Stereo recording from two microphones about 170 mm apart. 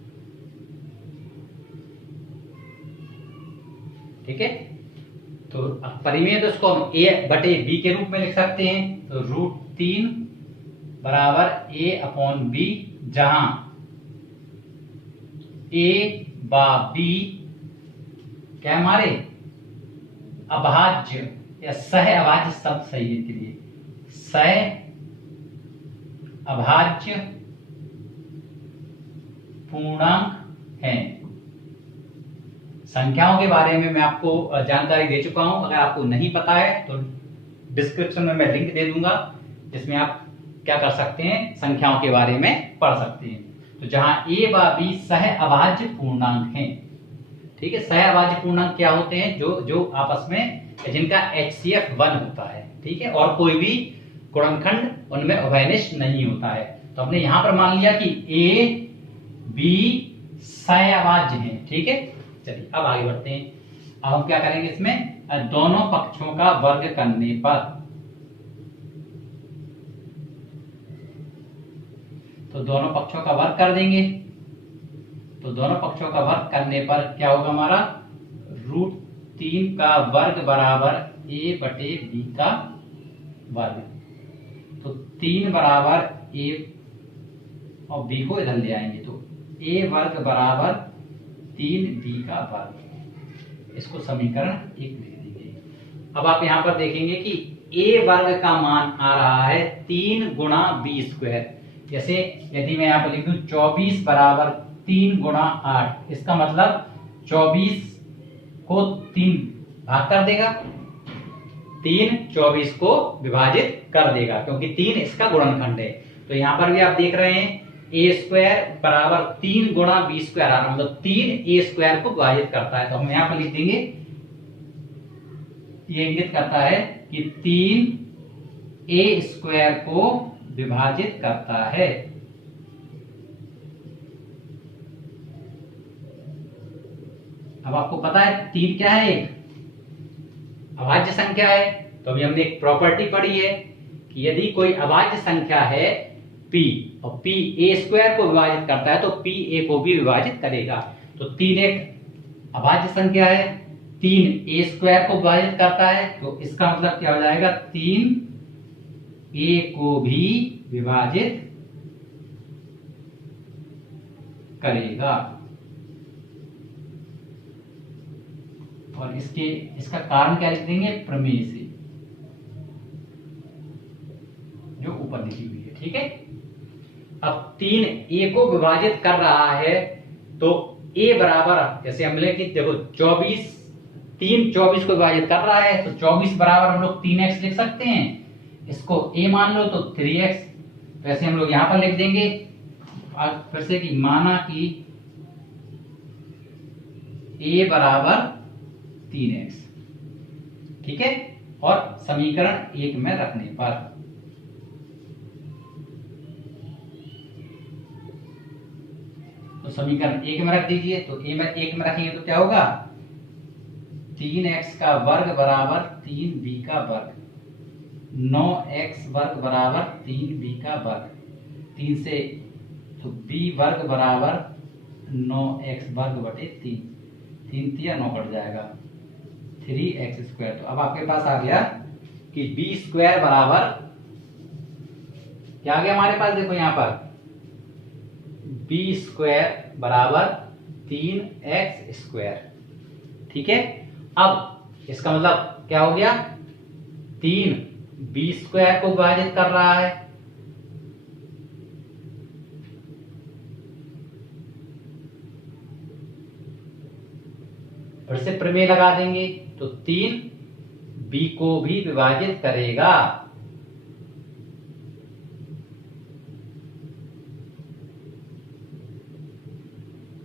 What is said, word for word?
ठीक है, तो परिमेय तो इसको हम ए बटे बी के रूप में लिख सकते हैं, तो रूट तीन बराबर ए अपॉन बी, जहां ए बा बी क्या हमारे अभाज्य या सह अभाज्य शब्द सही है के लिए, सह अभाज्य पूर्णांक है। संख्याओं के बारे में मैं आपको जानकारी दे चुका हूं, अगर आपको नहीं पता है तो डिस्क्रिप्शन में मैं लिंक दे दूंगा, जिसमें आप क्या कर सकते हैं, संख्याओं के बारे में पढ़ सकते हैं। तो जहां ए व बी सह अभाज्य पूर्णांक हैं, ठीक है, सह अभाज्य पूर्णांक क्या होते हैं, जो जो आपस में जिनका एच सी एफ वन होता है, ठीक है, और कोई भी गुणनखंड उनमें उभयनिष्ठ नहीं होता है। तो हमने यहां पर मान लिया कि ए बी सह अभाज्य हैं, ठीक है। चलिए अब आगे बढ़ते हैं। अब हम क्या करेंगे, इसमें दोनों पक्षों का वर्ग करने पर, तो दोनों पक्षों का वर्ग कर देंगे, तो दोनों पक्षों का वर्ग करने पर क्या होगा हमारा, रूट तीन का वर्ग बराबर ए बटे बी का वर्ग, तो तीन बराबर ए और बी को इधर ले आएंगे, तो ए वर्ग बराबर तीन बी का वर्ग, इसको समीकरण एक लिख देंगे। अब आप यहां पर देखेंगे कि ए वर्ग का मान आ रहा है तीन गुणा बी स्क्वायर, जैसे यदि मैं यहाँ पर लिख दूं चौबीस बराबर तीन गुणा आठ, इसका मतलब चौबीस को तीन भाग कर देगा, तीन चौबीस को विभाजित कर देगा, क्योंकि तीन इसका गुणनखंड है। तो यहां पर भी आप देख रहे हैं ए स्क्वायर बराबर तीन गुणा बी स्क्वायर आ रहा, मतलब तीन ए स्क्वायर को विभाजित करता है। तो हम यहां पर लिख देंगे, ये इंगित करता है कि तीन ए स्क्वायर को विभाजित करता है। अब आपको पता है तीन क्या है, एक अभाज्य संख्या है। तो अभी हमने एक प्रॉपर्टी पढ़ी है कि यदि कोई अभाज्य संख्या है p और p a स्क्वायर को विभाजित करता है, तो p a को भी विभाजित करेगा। तो तीन एक अभाज्य संख्या है, तीन a स्क्वायर को विभाजित करता है, तो इसका मतलब क्या हो जाएगा, तीन a को भी विभाजित करेगा। और इसके इसका कारण क्या लिख देंगे, प्रमेय से, जो ऊपर लिखी हुई है, ठीक है। अब तीन ए को विभाजित कर रहा है, तो ए बराबर, जैसे हम ले कि देखो चौबीस, तीन चौबीस को विभाजित कर रहा है, तो चौबीस बराबर हम लोग तीन एक्स लिख सकते हैं, इसको ए मान लो तो थ्री एक्स, वैसे हम लोग यहां पर लिख देंगे फिर से कि माना कि ए बराबर तीन एक्स, ठीक है। और समीकरण एक में रखने पर तो समीकरण एक में रख दीजिए, तो ए में एक में रखेंगे तो क्या होगा, तीन एक्स का वर्ग बराबर तीन बी का वर्ग, नौ एक्स वर्ग बराबर तीन बी का वर्ग, तीन से तो बी वर्ग बराबर नौ एक्स वर्ग बटे तीन, तीन तिया नौ कट जाएगा, थ्री एक्स स्क्वायर। तो अब आपके पास आ गया कि बी स्क्वायर बराबर क्या आ गया हमारे पास, देखो यहां पर बी स्क्वायर बराबर तीन एक्स स्क्वायर, ठीक है। अब इसका मतलब क्या हो गया, तीन बी स्क्वायर को विभाजित कर रहा है, फिर से प्रमेय लगा देंगे, तो तीन बी को भी विभाजित करेगा।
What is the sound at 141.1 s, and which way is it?
Speech, 60° left (ahead or behind).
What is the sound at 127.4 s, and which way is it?
Speech, 55° left (ahead or behind).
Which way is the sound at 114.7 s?
55° left (ahead or behind).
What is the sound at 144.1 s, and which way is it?
Speech, 55° left (ahead or behind).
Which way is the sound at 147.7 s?
60° left (ahead or behind).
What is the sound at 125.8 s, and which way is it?
Speech, 55° left (ahead or behind).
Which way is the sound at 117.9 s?
55° left (ahead or behind).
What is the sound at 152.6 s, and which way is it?
Speech, 55° left (ahead or behind).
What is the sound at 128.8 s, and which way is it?
Speech, 50° left (ahead or behind).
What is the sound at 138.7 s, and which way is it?
Speech, 50° left (ahead or behind).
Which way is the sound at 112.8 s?
55° left (ahead or behind).